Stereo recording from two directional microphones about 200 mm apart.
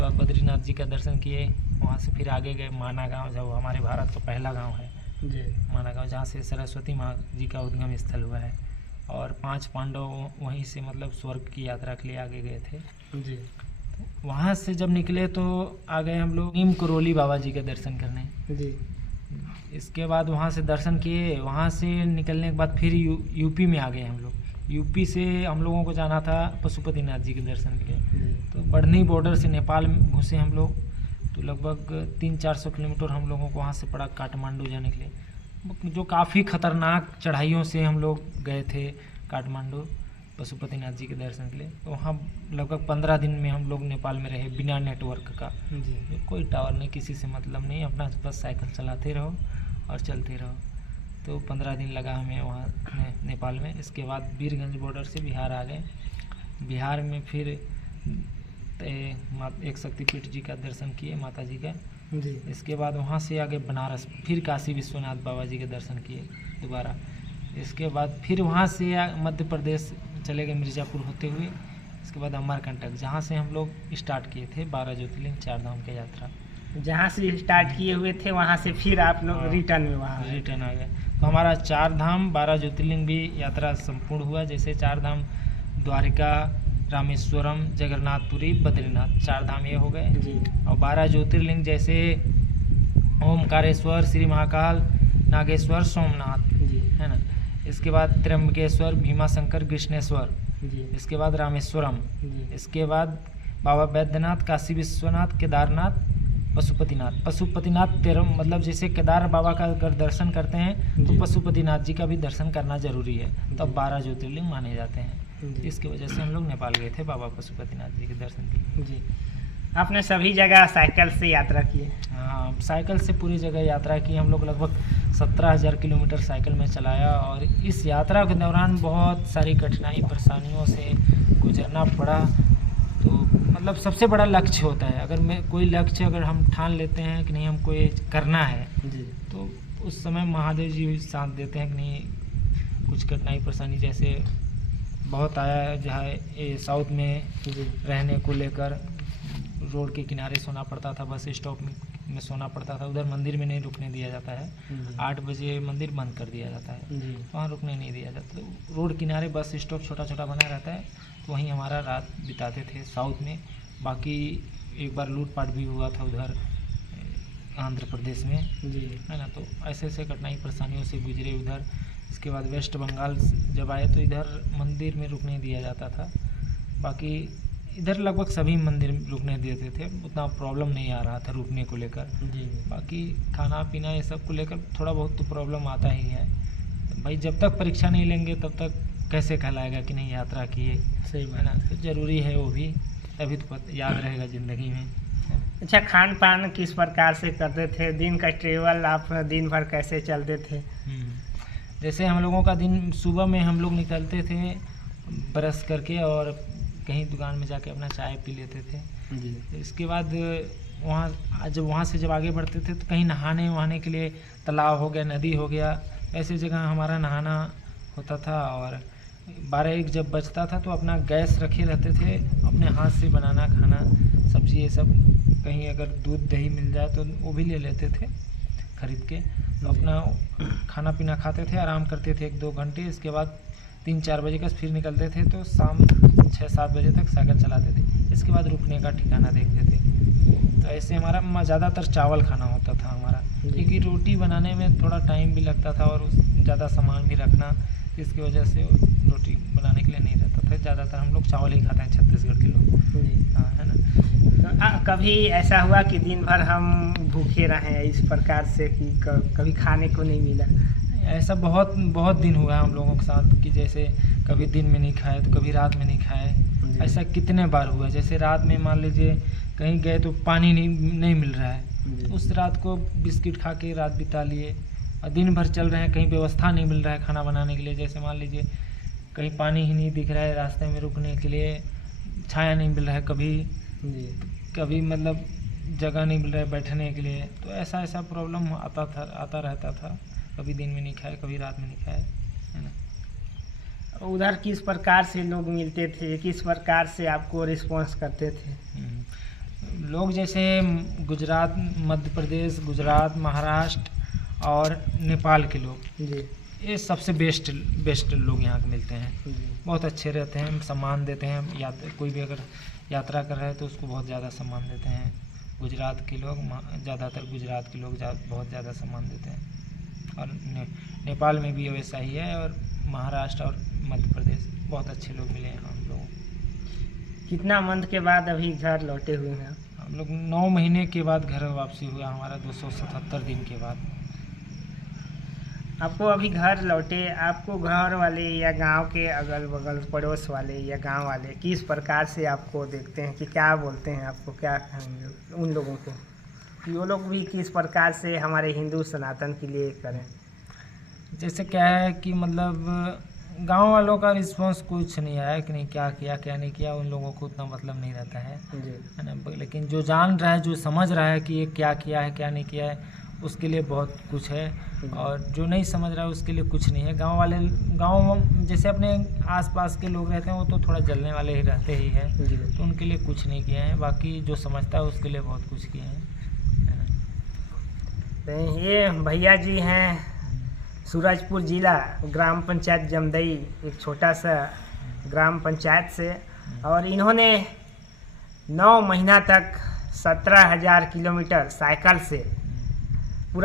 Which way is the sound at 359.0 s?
5° left (ahead or behind).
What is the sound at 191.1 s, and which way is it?
A man's voice, 20° right (ahead or behind).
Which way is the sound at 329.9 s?
Centre (ahead or behind).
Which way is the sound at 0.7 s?
Centre (ahead or behind).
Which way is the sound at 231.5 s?
5° left (ahead or behind).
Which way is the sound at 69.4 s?
Centre (ahead or behind).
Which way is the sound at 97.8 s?
Centre (ahead or behind).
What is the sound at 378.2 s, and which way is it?
A man's voice, 20° right (ahead or behind).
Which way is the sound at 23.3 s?
5° right (ahead or behind).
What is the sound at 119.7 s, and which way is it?
A man's voice, 20° right (ahead or behind).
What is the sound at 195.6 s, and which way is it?
A man's voice, 25° right (ahead or behind).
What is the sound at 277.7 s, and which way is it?
A man's voice, centre (ahead or behind).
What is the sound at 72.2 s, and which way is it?
A man's voice, centre (ahead or behind).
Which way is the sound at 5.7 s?
Centre (ahead or behind).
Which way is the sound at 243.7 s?
Centre (ahead or behind).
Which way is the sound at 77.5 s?
20° right (ahead or behind).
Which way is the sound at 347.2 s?
20° right (ahead or behind).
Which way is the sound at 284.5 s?
Centre (ahead or behind).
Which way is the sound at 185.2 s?
5° left (ahead or behind).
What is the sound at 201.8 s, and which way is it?
A man's voice, 5° left (ahead or behind).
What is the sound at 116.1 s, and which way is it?
Speech, centre (ahead or behind).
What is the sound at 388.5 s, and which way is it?
A man's voice, 20° right (ahead or behind).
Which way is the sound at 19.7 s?
Centre (ahead or behind).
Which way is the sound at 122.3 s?
Centre (ahead or behind).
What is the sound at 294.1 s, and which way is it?
Speech, 30° right (ahead or behind).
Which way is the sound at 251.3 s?
Centre (ahead or behind).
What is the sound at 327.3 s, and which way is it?
Speech, 20° right (ahead or behind).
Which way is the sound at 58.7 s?
Centre (ahead or behind).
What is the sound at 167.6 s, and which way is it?
A man's voice, 5° left (ahead or behind).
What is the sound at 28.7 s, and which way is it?
A man's voice, centre (ahead or behind).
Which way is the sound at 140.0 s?
Centre (ahead or behind).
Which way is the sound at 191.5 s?
5° left (ahead or behind).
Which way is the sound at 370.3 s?
5° left (ahead or behind).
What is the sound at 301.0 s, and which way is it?
A man's voice, 5° left (ahead or behind).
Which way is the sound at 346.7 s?
15° right (ahead or behind).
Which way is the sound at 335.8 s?
20° right (ahead or behind).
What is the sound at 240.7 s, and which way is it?
Speech, centre (ahead or behind).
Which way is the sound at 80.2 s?
Centre (ahead or behind).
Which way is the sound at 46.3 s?
Centre (ahead or behind).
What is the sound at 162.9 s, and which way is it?
A man's voice, 5° left (ahead or behind).